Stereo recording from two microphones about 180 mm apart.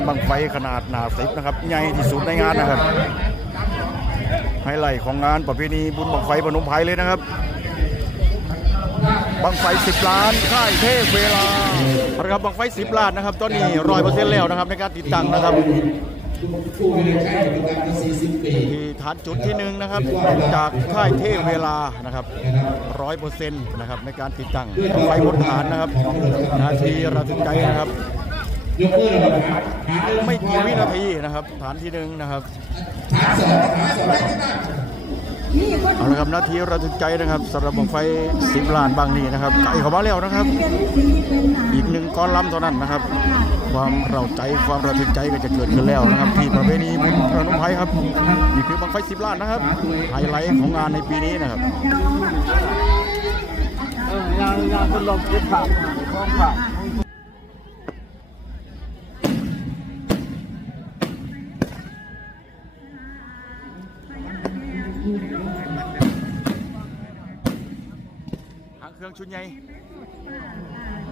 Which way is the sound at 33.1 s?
60° right (ahead or behind).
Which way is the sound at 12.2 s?
5° left (ahead or behind).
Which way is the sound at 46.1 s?
30° right (ahead or behind).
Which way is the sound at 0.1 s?
10° left (ahead or behind).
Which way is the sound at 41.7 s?
5° left (ahead or behind).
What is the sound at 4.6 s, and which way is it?
Speech, 10° left (ahead or behind).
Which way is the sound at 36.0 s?
5° left (ahead or behind).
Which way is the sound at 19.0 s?
5° left (ahead or behind).